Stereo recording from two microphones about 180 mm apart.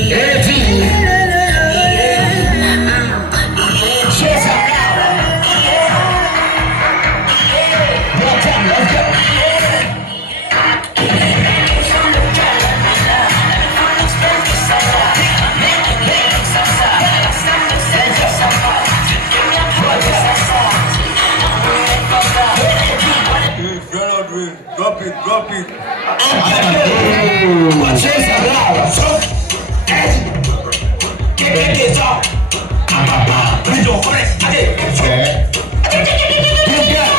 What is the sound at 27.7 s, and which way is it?
Speech, 55° left (ahead or behind).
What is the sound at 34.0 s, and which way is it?
Music, 60° left (ahead or behind).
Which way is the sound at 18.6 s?
55° left (ahead or behind).